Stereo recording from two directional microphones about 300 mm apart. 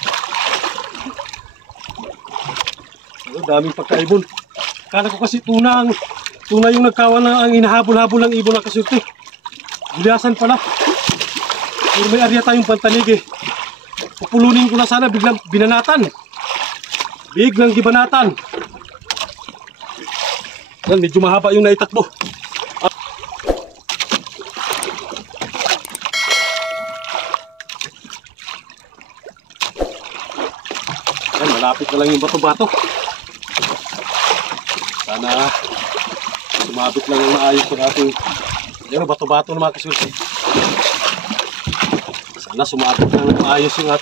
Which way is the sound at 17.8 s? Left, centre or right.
Centre.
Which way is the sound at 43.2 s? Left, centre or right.
Right.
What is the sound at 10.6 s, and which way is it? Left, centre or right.
Splash, right.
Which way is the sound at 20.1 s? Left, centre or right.
Right.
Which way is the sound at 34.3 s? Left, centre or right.
Right.